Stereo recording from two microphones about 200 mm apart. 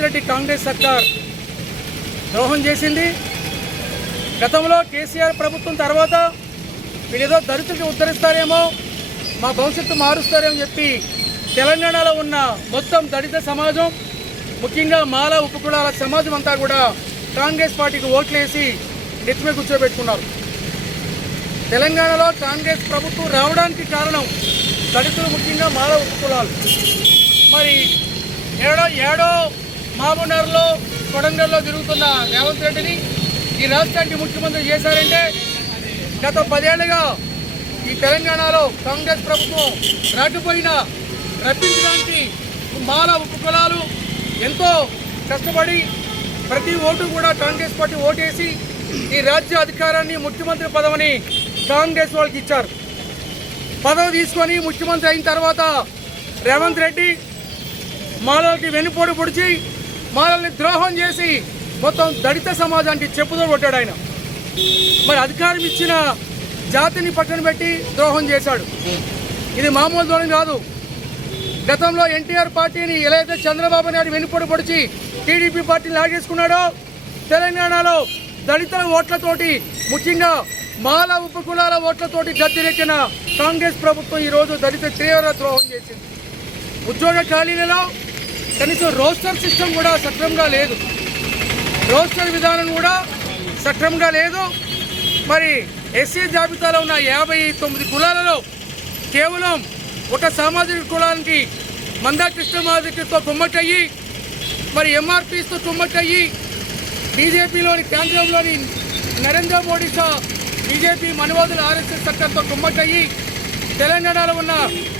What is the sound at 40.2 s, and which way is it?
Speech, 25° left (ahead or behind).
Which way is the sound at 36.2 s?
5° left (ahead or behind).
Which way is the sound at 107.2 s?
15° right (ahead or behind).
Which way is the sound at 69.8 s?
15° left (ahead or behind).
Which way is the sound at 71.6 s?
20° left (ahead or behind).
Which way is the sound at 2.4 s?
10° left (ahead or behind).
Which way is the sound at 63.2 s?
Centre (ahead or behind).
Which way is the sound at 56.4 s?
5° left (ahead or behind).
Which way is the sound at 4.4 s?
10° left (ahead or behind).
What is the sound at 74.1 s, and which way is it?
Speech, 5° left (ahead or behind).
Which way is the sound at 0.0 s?
5° left (ahead or behind).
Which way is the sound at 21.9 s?
15° left (ahead or behind).